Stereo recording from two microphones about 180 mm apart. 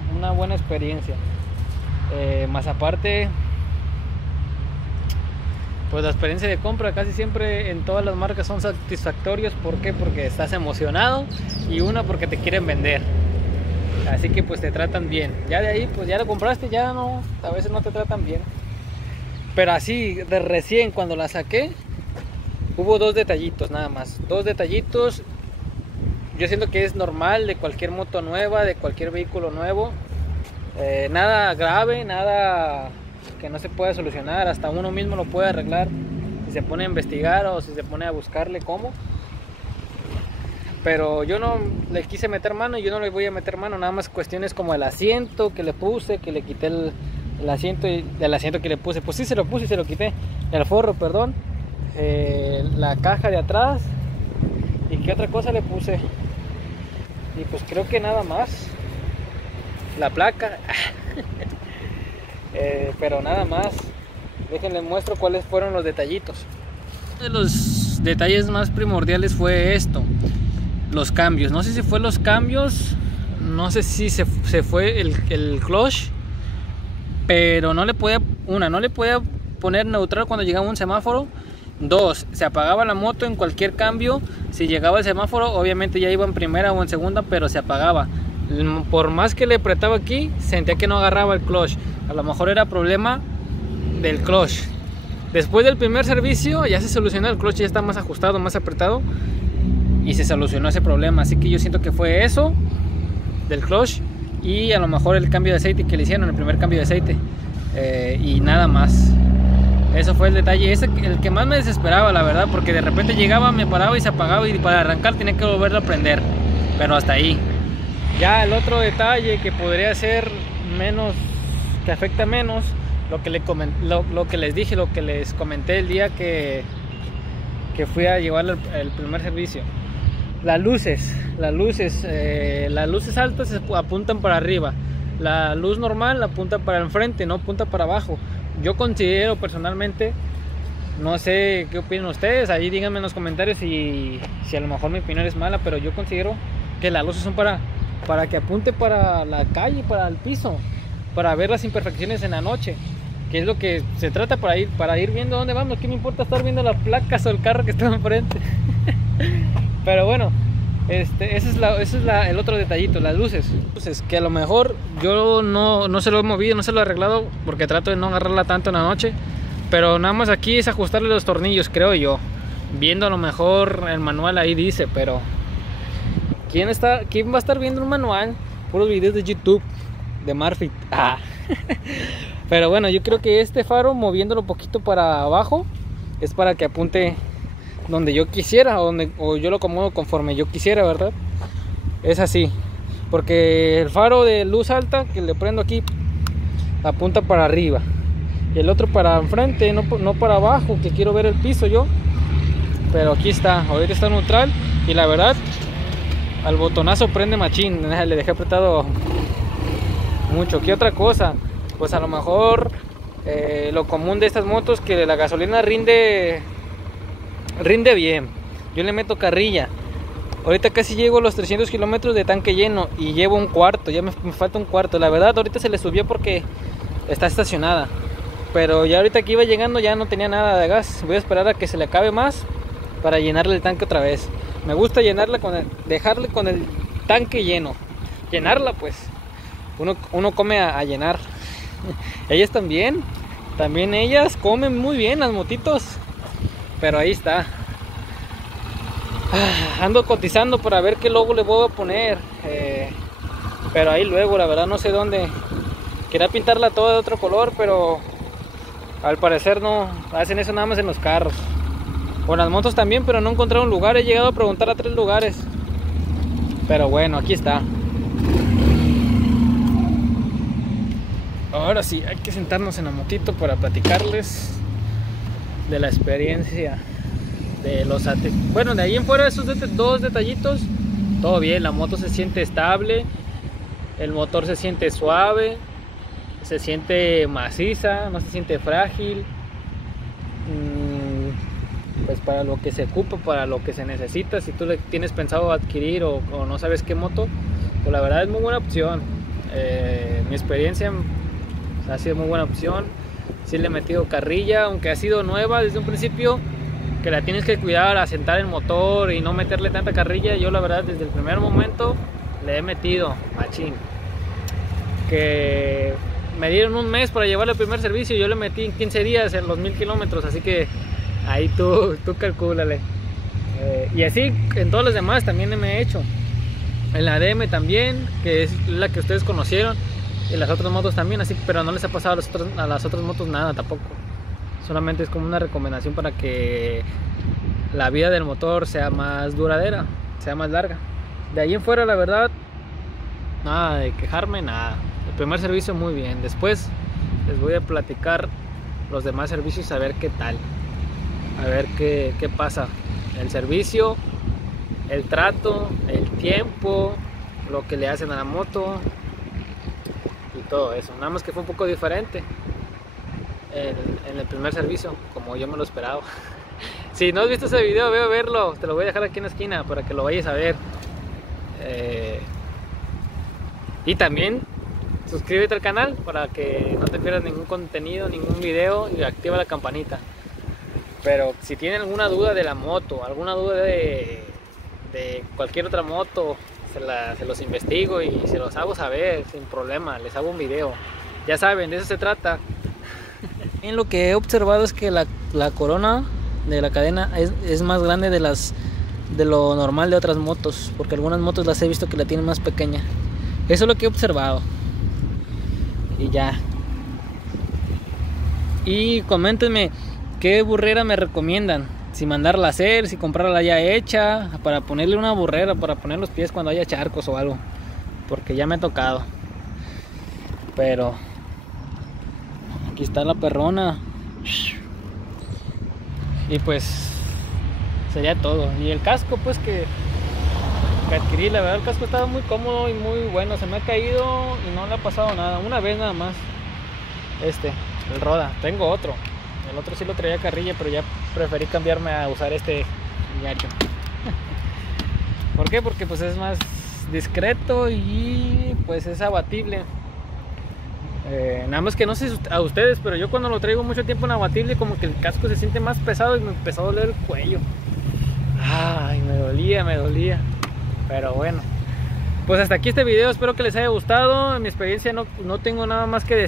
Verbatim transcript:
una buena experiencia. Eh, más aparte, pues la experiencia de compra casi siempre en todas las marcas son satisfactorios. ¿Por qué? Porque estás emocionado, y una porque te quieren vender, así que pues te tratan bien. Ya de ahí pues ya lo compraste, ya no, a veces no te tratan bien. Pero así de recién cuando la saqué hubo dos detallitos nada más, dos detallitos. Yo siento que es normal de cualquier moto nueva, de cualquier vehículo nuevo, eh, nada grave, nada que no se pueda solucionar, hasta uno mismo lo puede arreglar si se pone a investigar o si se pone a buscarle cómo. Pero yo no le quise meter mano y yo no le voy a meter mano, nada más cuestiones como el asiento que le puse, que le quité el, el asiento y el asiento que le puse, pues sí se lo puse y se lo quité, el forro, perdón, eh, la caja de atrás, y qué otra cosa le puse, y pues creo que nada más, la placa. Eh, pero nada más. Déjenles muestro cuáles fueron los detallitos. Uno de los detalles más primordiales fue esto, los cambios. No sé si fue los cambios, no sé si se, se fue el, el clutch, pero no le podía, una, no le podía poner neutral cuando llegaba un semáforo. Dos, se apagaba la moto en cualquier cambio. Si llegaba el semáforo, obviamente ya iba en primera o en segunda, pero se apagaba. Por más que le apretaba aquí, sentía que no agarraba el clutch. A lo mejor era problema del clutch. Después del primer servicio ya se solucionó, el clutch ya está más ajustado, más apretado, y se solucionó ese problema. Así que yo siento que fue eso del clutch, y a lo mejor el cambio de aceite que le hicieron, el primer cambio de aceite, eh, y nada más. Eso fue el detalle, ese el que más me desesperaba, la verdad, porque de repente llegaba, me paraba y se apagaba, y para arrancar tenía que volverlo a prender, pero hasta ahí. Ya el otro detalle que podría ser menos, que afecta menos, lo que, le coment, lo, lo que les dije, lo que les comenté el día que, que fui a llevarle el, el primer servicio. Las luces, las luces, eh, las luces altas apuntan para arriba, la luz normal apunta para enfrente, no apunta para abajo. Yo considero personalmente, no sé qué opinan ustedes, ahí díganme en los comentarios si, si a lo mejor mi opinión es mala, pero yo considero que las luces son para... para que apunte para la calle, para el piso, para ver las imperfecciones en la noche, que es lo que se trata, para ir, para ir viendo dónde vamos. ¿Qué me importa estar viendo las placas o el carro que está enfrente? Pero bueno, este, ese es, la, ese es la, el otro detallito, las luces. Entonces, que a lo mejor yo no, no se lo he movido, no se lo he arreglado, porque trato de no agarrarla tanto en la noche, pero nada más aquí es ajustarle los tornillos, creo yo, viendo a lo mejor el manual ahí dice, pero... ¿Quién, está, ¿Quién va a estar viendo un manual? Puros videos de YouTube de Marfit. Ah. Pero bueno, yo creo que este faro, moviéndolo un poquito para abajo, es para que apunte donde yo quisiera, o, donde, o yo lo acomodo conforme yo quisiera, ¿verdad? Es así, porque el faro de luz alta que le prendo aquí apunta para arriba, y el otro para enfrente, no, no para abajo, que quiero ver el piso yo. Pero aquí está, ahorita está neutral, y la verdad, al botonazo prende machín. Le dejé apretado mucho. ¿Qué otra cosa? Pues a lo mejor eh, lo común de estas motos, que la gasolina rinde rinde bien. Yo le meto carrilla. Ahorita casi llego a los trescientos kilómetros de tanque lleno y llevo un cuarto, ya me, me falta un cuarto. La verdad ahorita se le subió porque está estacionada, pero ya ahorita que iba llegando ya no tenía nada de gas. Voy a esperar a que se le acabe más para llenarle el tanque otra vez. Me gusta llenarla con el, dejarle con el tanque lleno, llenarla pues. Uno, uno come a, a llenar. Ellas también. También ellas comen muy bien las motitos. Pero ahí está. Ah, ando cotizando para ver qué logo le voy a poner. Eh, pero ahí luego, la verdad no sé dónde. Quería pintarla toda de otro color, pero al parecer no. Hacen eso nada más en los carros. O en las motos también, pero no encontré un lugar. He llegado a preguntar a tres lugares. Pero bueno, aquí está. Ahora sí, hay que sentarnos en la motito para platicarles de la experiencia. De los bueno, de ahí en fuera de esos dos detallitos, todo bien. La moto se siente estable. El motor se siente suave. Se siente maciza, no se siente frágil. Pues para lo que se ocupa, para lo que se necesita. Si tú le tienes pensado adquirir o, o no sabes qué moto, pues la verdad es muy buena opción. Eh, mi experiencia ha sido muy buena opción. Sí le he metido carrilla, aunque ha sido nueva desde un principio, que la tienes que cuidar, asentar el motor y no meterle tanta carrilla. Yo la verdad desde el primer momento le he metido machín. Que me dieron un mes para llevarle el primer servicio, yo le metí en quince días en los mil kilómetros, así que ahí tú, tú calcúlale. Eh, y así en todos los demás también me he hecho. En la D M también, que es la que ustedes conocieron. Y las otras motos también, así, pero no les ha pasado a, los otros, a las otras motos nada tampoco. Solamente es como una recomendación para que la vida del motor sea más duradera, sea más larga. De ahí en fuera, la verdad, nada de quejarme, nada. El primer servicio muy bien. Después les voy a platicar los demás servicios, a ver qué tal. A ver qué, qué pasa. El servicio, el trato, el tiempo, lo que le hacen a la moto y todo eso. Nada más que fue un poco diferente en, en el primer servicio, como yo me lo esperaba. Si no has visto ese video, ve a verlo. Te lo voy a dejar aquí en la esquina para que lo vayas a ver. Eh, y también suscríbete al canal para que no te pierdas ningún contenido, ningún video, y activa la campanita. Pero si tienen alguna duda de la moto, alguna duda de, de cualquier otra moto, se, la, se los investigo y se los hago saber sin problema, les hago un video. Ya saben, de eso se trata. En lo que he observado es que la, la corona de la cadena es, es más grande de, las, de lo normal de otras motos, porque algunas motos las he visto que la tienen más pequeña. Eso es lo que he observado. Y ya. Y coméntenme qué burrera me recomiendan. Si mandarla a hacer, si comprarla ya hecha, para ponerle una burrera, para poner los pies cuando haya charcos o algo. Porque ya me ha tocado. Pero aquí está la perrona. Y pues sería todo. Y el casco pues que, que adquirí, la verdad el casco estaba muy cómodo y muy bueno. Se me ha caído y no le ha pasado nada. Una vez nada más. Este, el Roda. Tengo otro. El otro sí lo traía carrilla, pero ya preferí cambiarme a usar este diario. ¿Por qué? Porque pues es más discreto y pues es abatible. Eh, nada más que no sé a ustedes, pero yo cuando lo traigo mucho tiempo en abatible, como que el casco se siente más pesado y me empezó a doler el cuello. Ay, me dolía, me dolía. Pero bueno, pues hasta aquí este video. Espero que les haya gustado. En mi experiencia no, no tengo nada más que decir.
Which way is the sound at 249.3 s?
5° left (ahead or behind).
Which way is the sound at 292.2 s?
15° right (ahead or behind).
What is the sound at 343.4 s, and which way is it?
Speech, centre (ahead or behind).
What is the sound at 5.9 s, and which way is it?
Speech, centre (ahead or behind).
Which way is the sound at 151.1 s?
5° right (ahead or behind).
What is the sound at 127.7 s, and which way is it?
Speech, 10° left (ahead or behind).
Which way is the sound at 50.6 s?
15° right (ahead or behind).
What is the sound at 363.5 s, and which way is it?
Speech, 5° left (ahead or behind).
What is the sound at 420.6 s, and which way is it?
Speech, 5° left (ahead or behind).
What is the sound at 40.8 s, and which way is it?
Speech, centre (ahead or behind).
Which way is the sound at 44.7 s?
15° right (ahead or behind).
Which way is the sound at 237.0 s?
5° left (ahead or behind).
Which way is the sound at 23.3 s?
Centre (ahead or behind).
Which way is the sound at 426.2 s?
5° left (ahead or behind).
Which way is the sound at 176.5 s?
5° right (ahead or behind).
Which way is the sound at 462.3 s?
10° left (ahead or behind).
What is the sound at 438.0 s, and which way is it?
Speech, 5° right (ahead or behind).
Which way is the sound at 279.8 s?
Centre (ahead or behind).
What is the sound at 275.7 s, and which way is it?
Speech, centre (ahead or behind).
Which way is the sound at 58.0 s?
10° left (ahead or behind).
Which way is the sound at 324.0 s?
10° left (ahead or behind).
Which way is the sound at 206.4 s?
5° right (ahead or behind).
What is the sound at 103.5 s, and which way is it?
Speech, centre (ahead or behind).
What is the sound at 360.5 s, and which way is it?
Speech, 10° right (ahead or behind).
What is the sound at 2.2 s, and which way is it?
Speech, 5° left (ahead or behind).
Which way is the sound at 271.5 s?
5° left (ahead or behind).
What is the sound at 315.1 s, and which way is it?
Speech, 5° right (ahead or behind).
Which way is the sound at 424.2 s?
5° left (ahead or behind).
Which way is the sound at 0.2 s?
5° left (ahead or behind).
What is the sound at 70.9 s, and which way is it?
Speech, 5° right (ahead or behind).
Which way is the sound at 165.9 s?
Centre (ahead or behind).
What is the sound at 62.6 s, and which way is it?
Speech, 10° left (ahead or behind).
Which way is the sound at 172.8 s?
Centre (ahead or behind).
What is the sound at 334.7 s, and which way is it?
Speech, 10° right (ahead or behind).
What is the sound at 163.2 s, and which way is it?
Speech, centre (ahead or behind).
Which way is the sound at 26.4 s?
Centre (ahead or behind).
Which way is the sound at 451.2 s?
5° left (ahead or behind).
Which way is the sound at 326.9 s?
Centre (ahead or behind).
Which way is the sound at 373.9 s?
Centre (ahead or behind).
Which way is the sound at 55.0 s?
5° left (ahead or behind).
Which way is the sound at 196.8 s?
Centre (ahead or behind).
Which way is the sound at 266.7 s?
5° left (ahead or behind).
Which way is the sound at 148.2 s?
25° right (ahead or behind).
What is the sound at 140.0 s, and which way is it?
Speech, 10° left (ahead or behind).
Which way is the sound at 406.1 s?
5° left (ahead or behind).